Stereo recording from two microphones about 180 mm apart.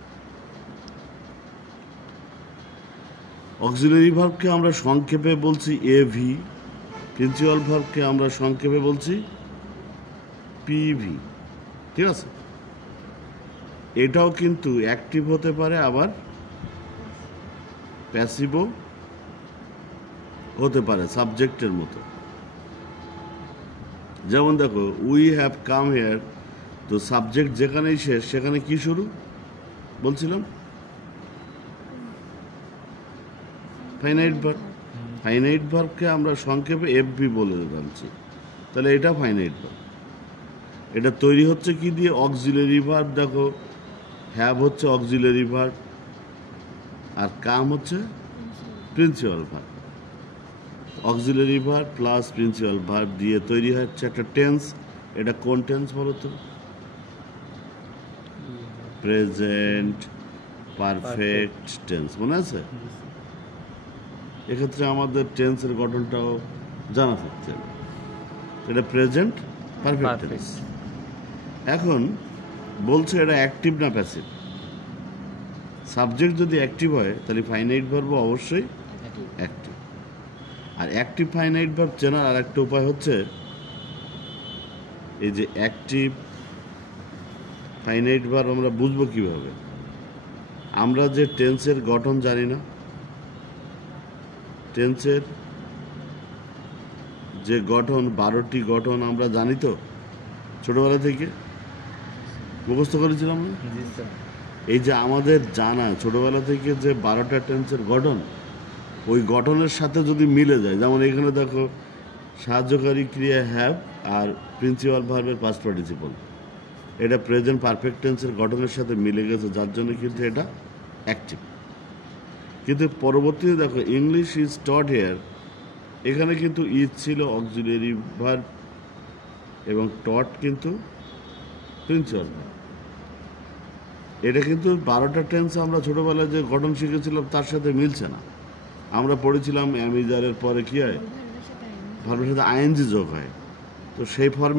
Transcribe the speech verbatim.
Auxiliary ভার্বকে আমরা সংক্ষেপে বলছি এভি, প্রিন্সিপাল ভার্বকে আমরা সংক্ষেপে বলছি পিভি। ঠিক আছে, এটাও কিন্তু অ্যাক্টিভ হতে পারে আবার প্যাসিভও হতে পারে সাবজেক্টের মতো। যেমন দেখো, উই হ্যাভ কাম হেয়ার, তো সাবজেক্ট যেখানেই শেষ সেখানে কি শুরু বলছিলাম? Finite verb. ফাইনাইট ভার্বকে আমরা সংক্ষেপে এফভি বলে জানছি, তাহলে এটা ফাইনাইট ভার্ব। এটা তৈরি হচ্ছে কি দিয়ে? Auxiliary verb. দেখো, হ্যাভ হচ্ছে অক্সিলারি ভার্ব আর কাম হচ্ছে principal verb. Auxiliary verb plus principal verb দিয়ে তৈরি হচ্ছে একটা টেন্স। এটা কোন টেন্স বলো তো? প্রেজেন্ট পারফেক্ট টেন্স, মনে আছে? এক্ষেত্রে আমাদের টেন্সের গঠনটাও জানা থাকতে হবে। এটা প্রেজেন্ট পারফেক্ট টেন্স। এখন বলছে এটা অ্যাক্টিভ না প্যাসিভ। সাবজেক্ট যদি অ্যাক্টিভ হয় তাহলে ফাইনাইট ভার্ব অবশ্যই অ্যাক্টিভ। আর অ্যাক্টিভ ফাইনাইট ভার্ব চেনার আর একটা উপায় হচ্ছে এই যে অ্যাক্টিভ ফাইনাইট ভার্ব আমরা বুঝবো কিভাবে? আমরা যে টেন্সের গঠন জানি না, টেন্সের যে গঠন বারোটি গঠন আমরা জানি তো ছোটবেলা থেকে মুখস্থ করেছিলাম না? এই যে আমাদের জানা ছোটবেলা থেকে যে বারোটা টেন্সের গঠন, ওই গঠনের সাথে যদি মিলে যায়, যেমন এখানে দেখো সাহায্যকারী ক্রিয়া হ্যাভ আর প্রিন্সিপাল ভার্বের পাস্ট পার্টিসিপল, এটা প্রেজেন্ট পারফেক্ট টেন্সের গঠনের সাথে মিলে গেছে, যার জন্য কিন্তু এটা অ্যাক্টিভ। কিন্তু পরবর্তীতে দেখো ইংলিশ ইজ টট হেয়ার, এখানে কিন্তু ইজ ছিল অক্সিলারি ভার্ব এবং টট কিন্তু প্রিন্সিপাল ভার্ব। এটা কিন্তু বারোটা টেন্স আমরা ছোটোবেলায় যে গঠন শিখেছিলাম তার সাথে মিলছে না। আমরা পড়েছিলাম অ্যামিজারের পরে কী হয়? ভার্বের সাথে আইএনজি যোগ হয়, তো সেই ফর্মে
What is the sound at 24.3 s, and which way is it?
A man's voice, 65° left (ahead or behind).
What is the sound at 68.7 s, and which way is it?
A man's voice, 60° left (ahead or behind).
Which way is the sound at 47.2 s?
65° left (ahead or behind).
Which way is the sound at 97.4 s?
65° left (ahead or behind).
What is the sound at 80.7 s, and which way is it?
A man's voice, 60° left (ahead or behind).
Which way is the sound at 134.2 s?
60° left (ahead or behind).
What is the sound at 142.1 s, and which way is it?
A man's voice, 55° left (ahead or behind).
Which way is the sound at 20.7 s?
60° left (ahead or behind).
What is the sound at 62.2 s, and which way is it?
A man's voice, 60° left (ahead or behind).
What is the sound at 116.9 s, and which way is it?
A man's voice, 60° left (ahead or behind).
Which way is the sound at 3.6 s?
60° left (ahead or behind).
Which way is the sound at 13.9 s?
65° left (ahead or behind).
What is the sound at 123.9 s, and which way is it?
A man's voice, 65° left (ahead or behind).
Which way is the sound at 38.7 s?
65° left (ahead or behind).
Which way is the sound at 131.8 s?
65° left (ahead or behind).